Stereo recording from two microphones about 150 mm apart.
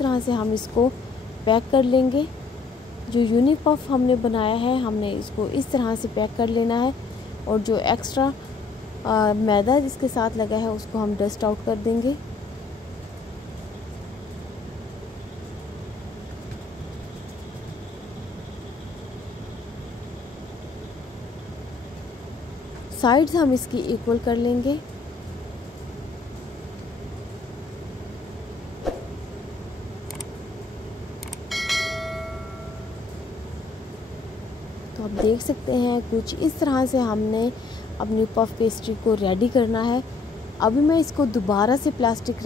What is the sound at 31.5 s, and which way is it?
Bell, centre (ahead or behind).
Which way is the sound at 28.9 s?
Centre (ahead or behind).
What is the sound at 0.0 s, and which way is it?
A woman's voice, 30° left (ahead or behind).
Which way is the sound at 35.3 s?
30° left (ahead or behind).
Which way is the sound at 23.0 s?
30° left (ahead or behind).